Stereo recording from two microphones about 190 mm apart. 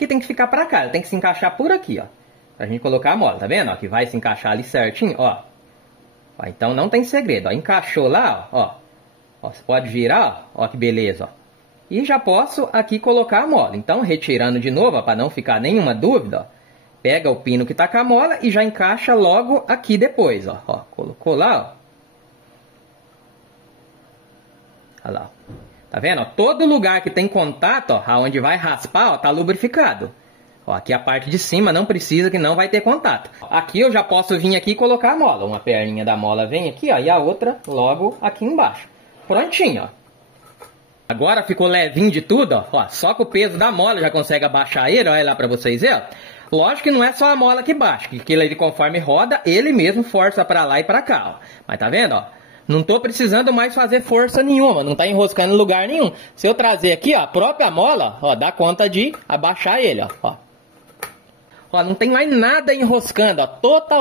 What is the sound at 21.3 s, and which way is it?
Speech, 60° right (ahead or behind).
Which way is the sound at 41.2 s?
65° right (ahead or behind).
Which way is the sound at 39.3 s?
55° right (ahead or behind).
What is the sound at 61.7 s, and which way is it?
Speech, 65° right (ahead or behind).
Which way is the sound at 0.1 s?
60° right (ahead or behind).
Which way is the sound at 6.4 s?
60° right (ahead or behind).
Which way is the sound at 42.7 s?
65° right (ahead or behind).